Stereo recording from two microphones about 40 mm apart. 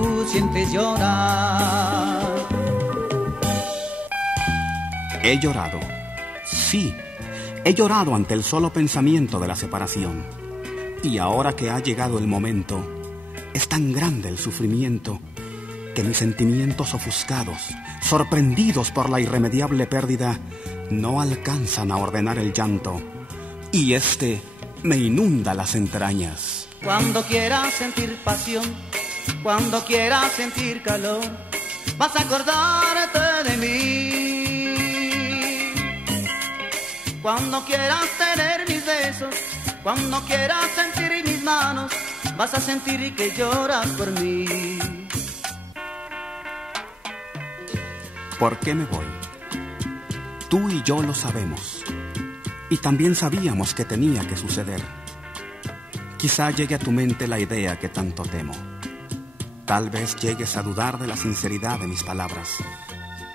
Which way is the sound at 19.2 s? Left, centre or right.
Right.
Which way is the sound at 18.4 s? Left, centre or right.
Right.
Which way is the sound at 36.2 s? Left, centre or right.
Right.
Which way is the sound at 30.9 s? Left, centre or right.
Right.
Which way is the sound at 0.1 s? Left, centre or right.
Right.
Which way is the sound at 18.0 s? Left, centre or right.
Right.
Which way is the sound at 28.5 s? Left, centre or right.
Right.